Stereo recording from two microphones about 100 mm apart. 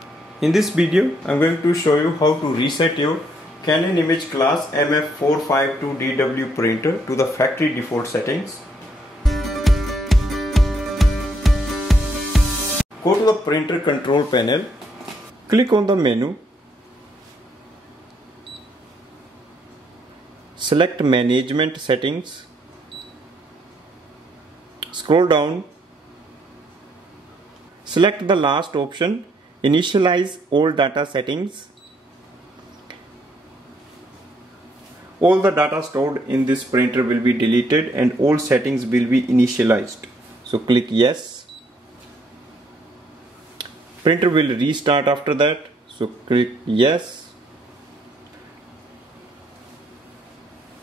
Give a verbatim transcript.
In this video, I'm going to show you how to reset your Canon Image Class M F four fifty-two D W printer to the factory default settings. Go to the printer control panel, click on the menu, select Management Settings, scroll down, select the last option, Initialize all data settings. All the data stored in this printer will be deleted and all settings will be initialized. So click yes. Printer will restart after that. So click yes.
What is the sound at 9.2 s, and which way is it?
Music, centre (ahead or behind).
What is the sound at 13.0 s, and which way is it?
Speech, 40° left (ahead or behind).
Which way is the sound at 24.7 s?
50° right (ahead or behind).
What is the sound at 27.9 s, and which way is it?
Speech, 50° right (ahead or behind).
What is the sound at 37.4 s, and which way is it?
Speech, 45° right (ahead or behind).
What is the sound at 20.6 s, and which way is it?
Speech, 50° right (ahead or behind).